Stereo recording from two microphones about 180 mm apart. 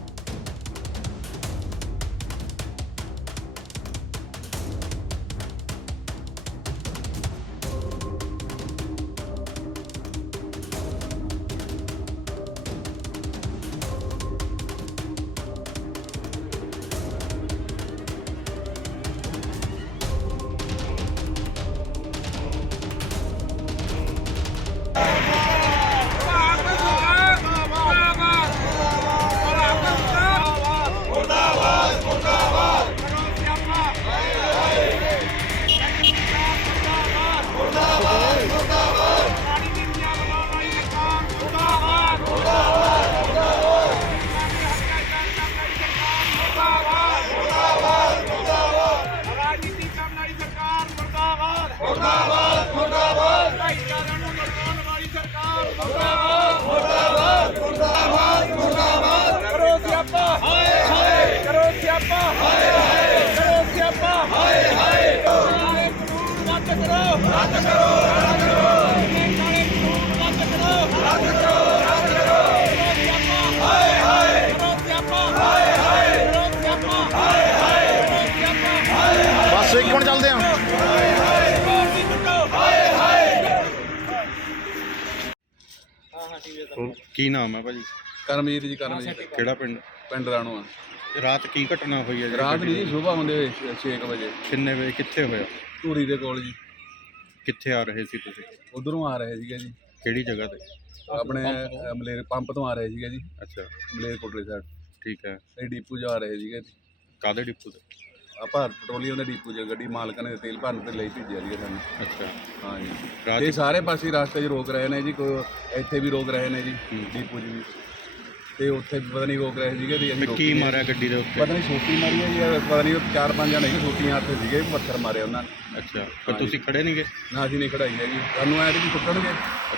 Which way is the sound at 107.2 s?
70° left (ahead or behind).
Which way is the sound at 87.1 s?
90° left.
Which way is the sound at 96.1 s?
30° left (ahead or behind).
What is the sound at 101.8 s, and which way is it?
Speech, 5° left (ahead or behind).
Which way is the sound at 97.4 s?
80° left.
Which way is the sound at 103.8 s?
35° left (ahead or behind).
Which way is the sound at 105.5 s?
5° left (ahead or behind).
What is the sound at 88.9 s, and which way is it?
Speech, 90° left.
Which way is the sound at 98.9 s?
5° left (ahead or behind).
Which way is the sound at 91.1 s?
85° left.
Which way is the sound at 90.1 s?
5° left (ahead or behind).